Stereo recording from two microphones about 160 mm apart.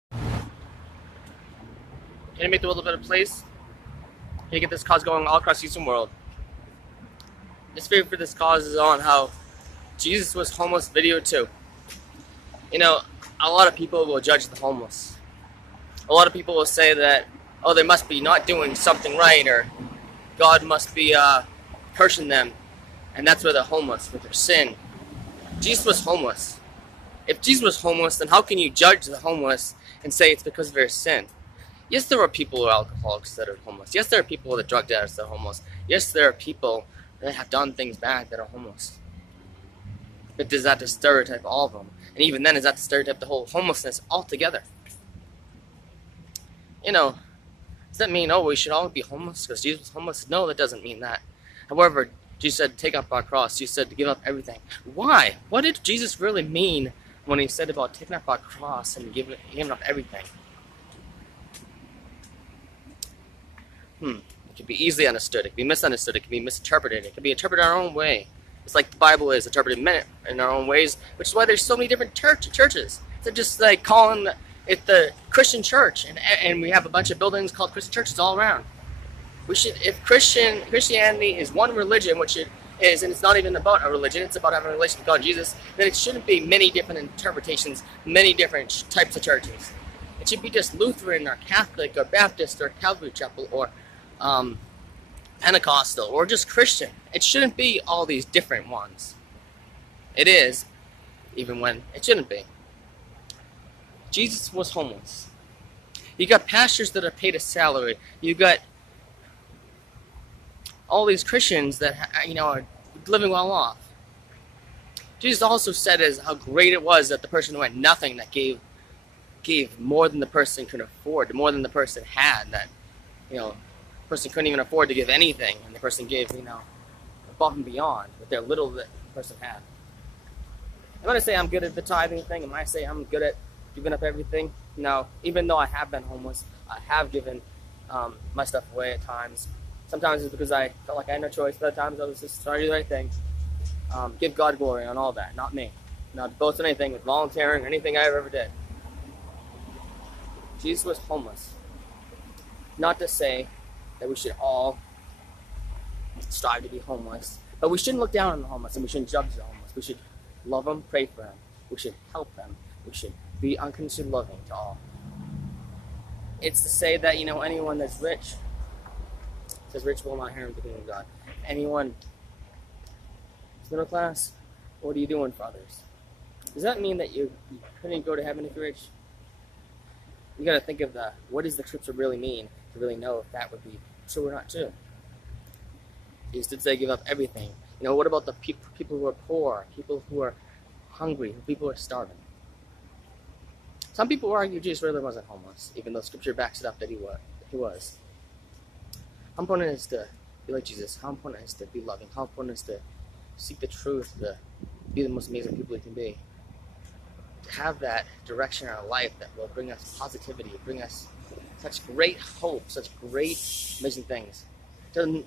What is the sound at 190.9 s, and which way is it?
Speech, 5° right (ahead or behind).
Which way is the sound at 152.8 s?
Centre (ahead or behind).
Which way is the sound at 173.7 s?
5° right (ahead or behind).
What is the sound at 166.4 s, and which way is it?
Speech, centre (ahead or behind).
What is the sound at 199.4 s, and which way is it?
Speech, 5° right (ahead or behind).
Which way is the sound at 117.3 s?
10° right (ahead or behind).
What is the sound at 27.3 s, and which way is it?
Speech, centre (ahead or behind).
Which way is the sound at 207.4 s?
5° right (ahead or behind).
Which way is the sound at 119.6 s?
5° right (ahead or behind).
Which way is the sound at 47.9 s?
5° right (ahead or behind).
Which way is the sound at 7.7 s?
5° right (ahead or behind).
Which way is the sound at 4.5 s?
Centre (ahead or behind).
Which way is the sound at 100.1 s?
5° right (ahead or behind).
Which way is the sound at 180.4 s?
5° right (ahead or behind).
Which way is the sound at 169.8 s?
5° right (ahead or behind).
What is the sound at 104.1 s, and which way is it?
Speech, 5° left (ahead or behind).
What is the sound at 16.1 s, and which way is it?
Speech, centre (ahead or behind).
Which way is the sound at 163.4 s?
Centre (ahead or behind).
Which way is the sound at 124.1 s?
10° right (ahead or behind).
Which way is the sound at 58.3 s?
15° right (ahead or behind).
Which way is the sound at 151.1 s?
10° right (ahead or behind).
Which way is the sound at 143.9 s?
5° right (ahead or behind).